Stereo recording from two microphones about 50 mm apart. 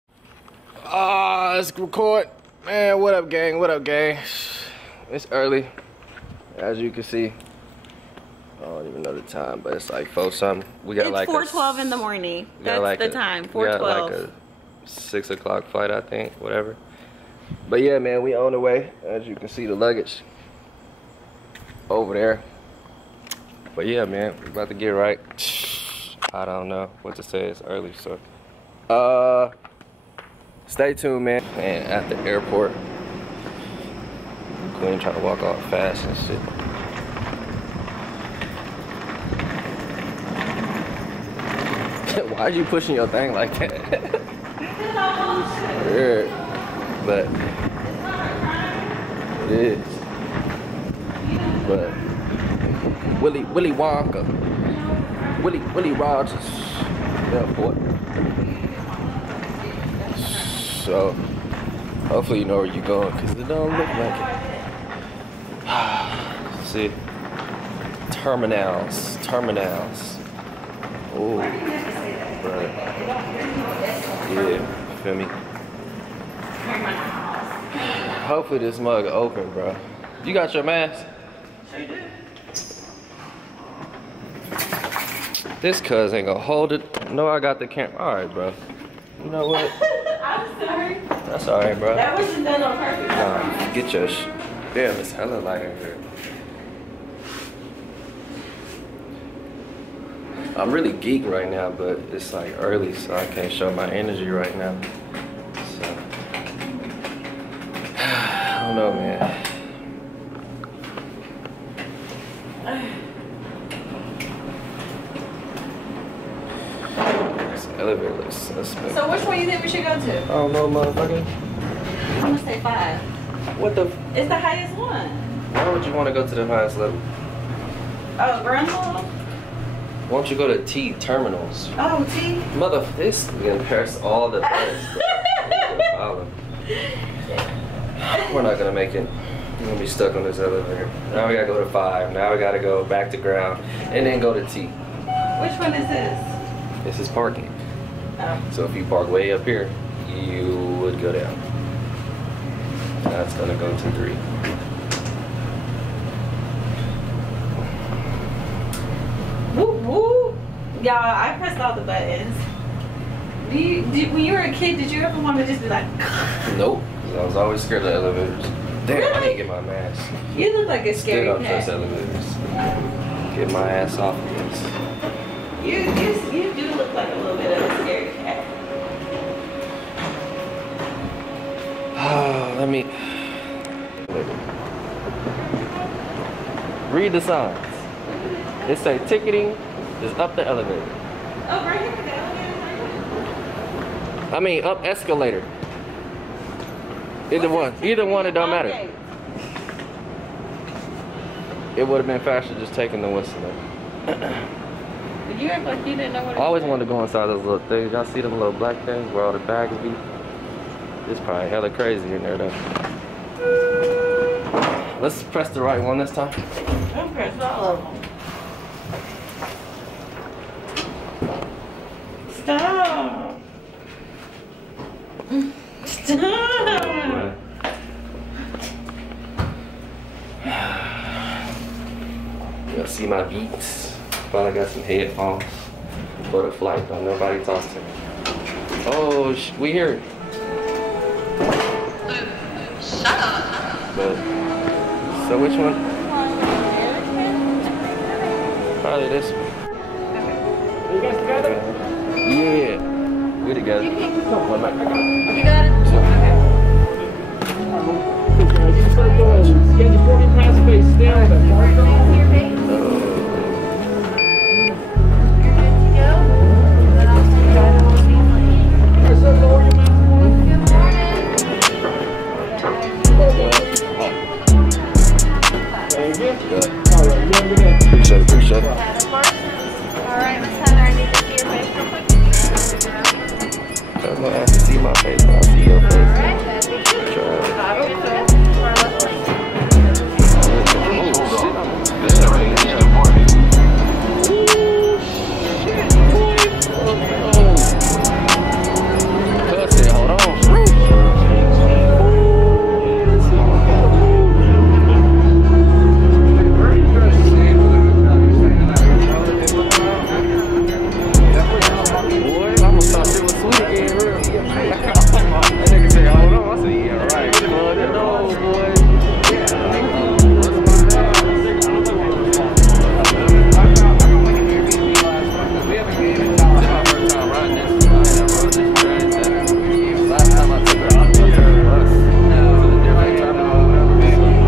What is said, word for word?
Ah, uh, let's record. Man, what up, gang? What up, gang? It's early, as you can see. I don't even know the time, but it's like four something. We got it's like four twelve in the morning. That's like the a, time. Four twelve. We got like a six o'clock flight, I think. Whatever. But yeah, man, we on the way. As you can see, the luggage over there. But yeah, man, we about to get right. I don't know what to say. It's early, so uh. Stay tuned, man. Man, at the airport. Queen trying to walk off fast and shit. Why are you pushing your thing like that? Weird. But it is. But Willy Willy Wonka. Willy Willy Rogers. Airport. So, hopefully you know where you're going, because it don't look like it. See? Terminals. Terminals. Oh. Right. Yeah, feel me? Hopefully this mug open, bro. You got your mask? I do. This cuz ain't gonna hold it. No, I got the camera. Alright, bro. You know what? I'm sorry. That's alright, bro. That wasn't done on purpose. Nah, get your sh damn, it's hella light in here. I'm really geek right now, but it's like early, so I can't show my energy right now. So, I don't know, man. Elevator looks suspect. So which one you think we should go to? I don't know, motherfucker. I'm gonna say five. What the? It's the highest one. Why would you want to go to the highest level? Oh, ground level? Why don't you go to T terminals? Oh, T. Mother, this in Paris all the best. We're not gonna make it. We're gonna be stuck on this elevator. Now we gotta go to five. Now we gotta go back to ground and then go to T. Which one is this? This is parking. Oh. So if you park way up here, you would go down. That's gonna go to three. Whoop whoop! Y'all, I pressed all the buttons. Do you, did, when you were a kid, did you ever want to just be like? Nope. I was always scared of elevators. Damn, really? I need to get my mask. You look like a scary cat. Still don't trust elevators. Get my ass off of this. You, you, you do look like a little bit of a scared cat. Oh, let me... Read the signs. It say ticketing is up the elevator. Oh, right here, the elevator. I mean, up escalator. Either one. Either one, it don't matter. It would have been faster just taking the whistle. You act like you didn't know what it I always wanted to go inside those little things. Y'all see them little black things where all the bags be? It's probably hella crazy in there though. Let's press the right one this time. I'm pressing all of them. Stop! Stop! You'll see my beats. Probably got some headphones for the flight. Don't nobody talk to me. Oh, sh we here. Shut up. But, so which one? Probably this one. Are you guys together? Yeah, we together. You can no, one back. I got it. You got it? Okay. You start doing get your boarding pass face down. Appreciate it, appreciate it. Alright, Miss Heather, I need to see your face real quick. I'm gonna ask to see my face, but I'll see your face. Alright, that'd be good. Try it.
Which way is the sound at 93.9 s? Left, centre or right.
Centre.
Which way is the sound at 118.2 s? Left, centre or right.
Centre.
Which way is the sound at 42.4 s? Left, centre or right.
Left.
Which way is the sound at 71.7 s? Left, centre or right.
Centre.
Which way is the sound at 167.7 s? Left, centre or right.
Left.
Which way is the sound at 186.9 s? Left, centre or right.
Centre.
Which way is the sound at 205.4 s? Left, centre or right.
Right.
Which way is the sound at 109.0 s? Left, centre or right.
Centre.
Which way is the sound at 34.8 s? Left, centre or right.
Centre.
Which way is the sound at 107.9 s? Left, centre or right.
Centre.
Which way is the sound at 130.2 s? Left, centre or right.
Centre.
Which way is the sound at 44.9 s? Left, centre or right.
Centre.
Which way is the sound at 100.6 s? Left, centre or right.
Centre.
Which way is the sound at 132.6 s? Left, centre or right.
Centre.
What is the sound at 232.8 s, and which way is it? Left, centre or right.
Speech, centre.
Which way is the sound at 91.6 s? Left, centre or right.
Centre.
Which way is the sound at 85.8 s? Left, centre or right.
Centre.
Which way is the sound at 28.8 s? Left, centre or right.
Centre.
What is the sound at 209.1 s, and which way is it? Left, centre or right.
Speech, centre.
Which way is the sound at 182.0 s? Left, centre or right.
Centre.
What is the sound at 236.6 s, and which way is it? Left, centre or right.
Speech, centre.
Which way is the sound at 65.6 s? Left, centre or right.
Centre.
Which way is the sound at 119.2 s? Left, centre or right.
Left.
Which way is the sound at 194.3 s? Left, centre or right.
Centre.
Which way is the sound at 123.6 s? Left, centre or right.
Right.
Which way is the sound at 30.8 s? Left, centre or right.
Centre.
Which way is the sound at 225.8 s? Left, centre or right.
Centre.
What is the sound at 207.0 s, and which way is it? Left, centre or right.
Speech, left.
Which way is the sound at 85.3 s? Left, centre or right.
Right.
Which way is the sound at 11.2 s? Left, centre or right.
Right.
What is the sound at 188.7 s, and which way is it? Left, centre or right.
Speech, centre.